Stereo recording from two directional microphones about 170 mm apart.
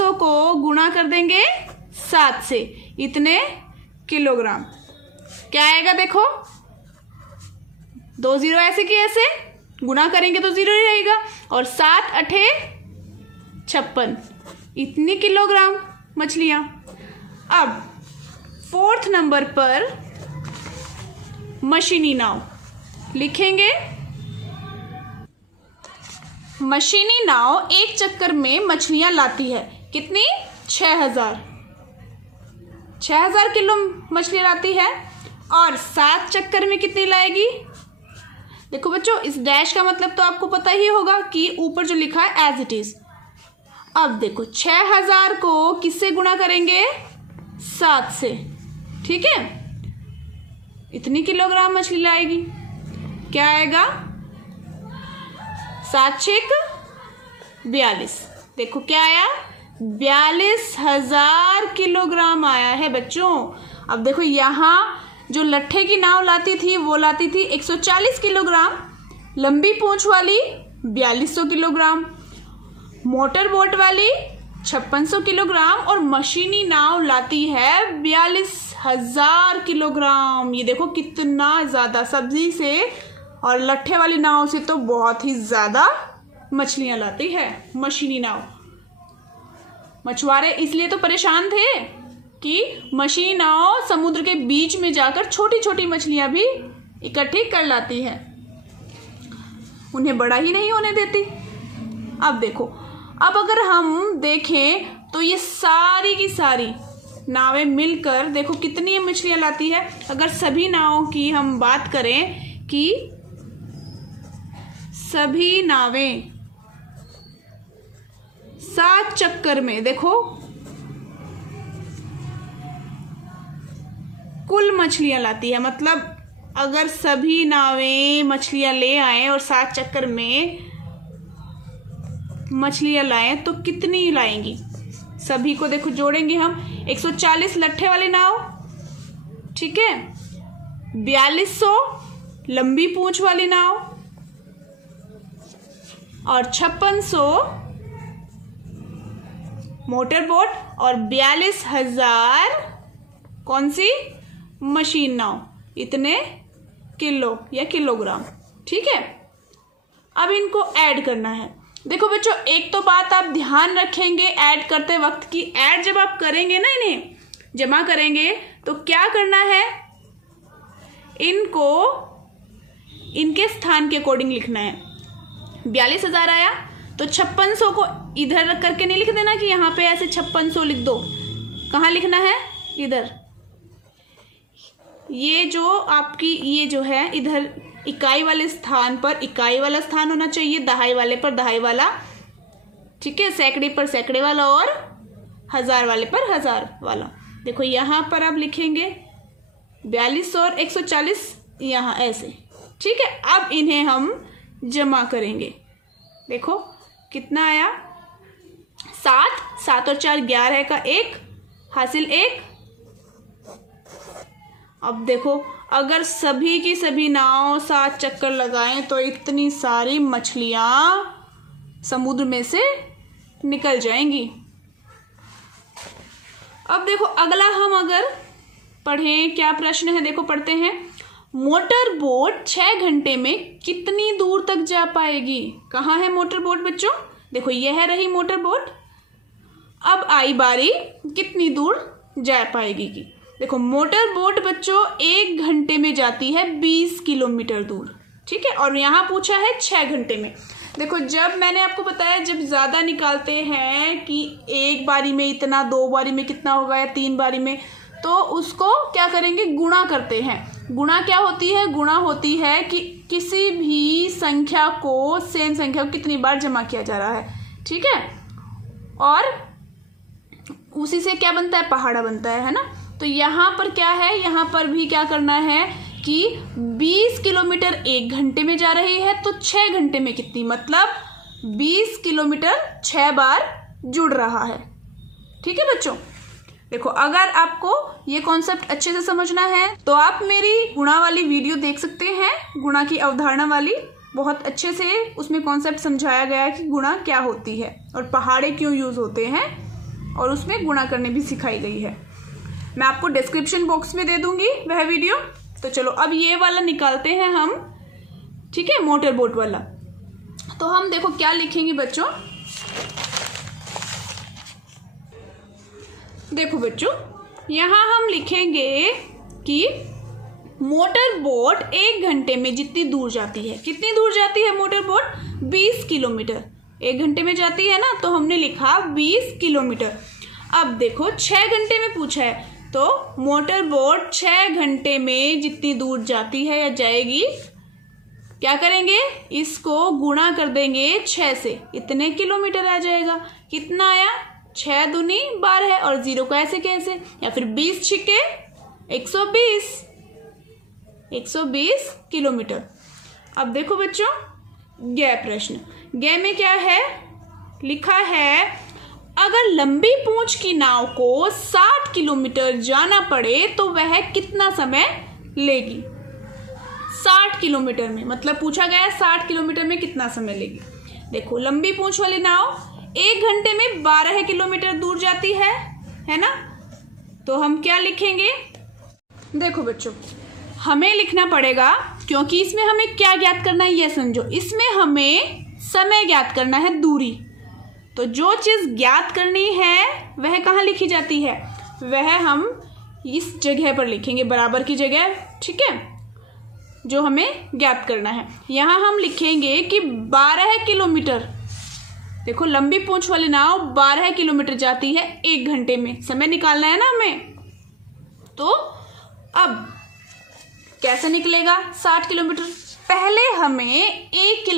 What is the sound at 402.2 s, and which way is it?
A woman's voice, 35° right (ahead or behind).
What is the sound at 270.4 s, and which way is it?
A woman's voice, 25° right (ahead or behind).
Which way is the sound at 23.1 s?
45° right (ahead or behind).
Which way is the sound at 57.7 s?
40° right (ahead or behind).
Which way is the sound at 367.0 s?
35° right (ahead or behind).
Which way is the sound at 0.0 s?
40° right (ahead or behind).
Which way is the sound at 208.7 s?
40° right (ahead or behind).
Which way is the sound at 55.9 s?
35° right (ahead or behind).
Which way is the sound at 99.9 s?
20° right (ahead or behind).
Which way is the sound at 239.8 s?
35° right (ahead or behind).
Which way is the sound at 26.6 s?
25° right (ahead or behind).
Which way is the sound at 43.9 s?
35° right (ahead or behind).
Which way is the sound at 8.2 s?
40° right (ahead or behind).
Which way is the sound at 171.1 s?
45° right (ahead or behind).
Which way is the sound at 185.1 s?
40° right (ahead or behind).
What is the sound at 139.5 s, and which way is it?
A woman's voice, 40° right (ahead or behind).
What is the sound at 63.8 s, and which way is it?
Speech, 20° right (ahead or behind).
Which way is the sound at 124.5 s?
45° right (ahead or behind).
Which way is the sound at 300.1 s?
20° right (ahead or behind).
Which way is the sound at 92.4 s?
30° right (ahead or behind).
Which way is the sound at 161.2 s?
35° right (ahead or behind).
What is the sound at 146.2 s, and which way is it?
Speech, 35° right (ahead or behind).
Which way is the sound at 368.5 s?
30° right (ahead or behind).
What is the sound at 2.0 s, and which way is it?
A woman's voice, 40° right (ahead or behind).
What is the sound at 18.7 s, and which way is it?
A woman's voice, 50° right (ahead or behind).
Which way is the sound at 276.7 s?
25° right (ahead or behind).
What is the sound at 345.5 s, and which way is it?
A woman's voice, 35° right (ahead or behind).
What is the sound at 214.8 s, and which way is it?
A woman's voice, 40° right (ahead or behind).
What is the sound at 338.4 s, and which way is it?
A woman's voice, 35° right (ahead or behind).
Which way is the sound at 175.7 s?
40° right (ahead or behind).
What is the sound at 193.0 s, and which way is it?
A woman's voice, 35° right (ahead or behind).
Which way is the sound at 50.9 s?
35° right (ahead or behind).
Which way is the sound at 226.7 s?
35° right (ahead or behind).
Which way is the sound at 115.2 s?
45° right (ahead or behind).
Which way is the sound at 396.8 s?
30° right (ahead or behind).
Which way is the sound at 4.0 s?
55° right (ahead or behind).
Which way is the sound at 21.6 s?
40° right (ahead or behind).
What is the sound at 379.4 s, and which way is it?
A woman's voice, 25° right (ahead or behind).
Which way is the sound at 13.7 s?
45° right (ahead or behind).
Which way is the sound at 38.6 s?
30° right (ahead or behind).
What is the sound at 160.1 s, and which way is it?
Speech, 35° right (ahead or behind).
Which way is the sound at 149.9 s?
40° right (ahead or behind).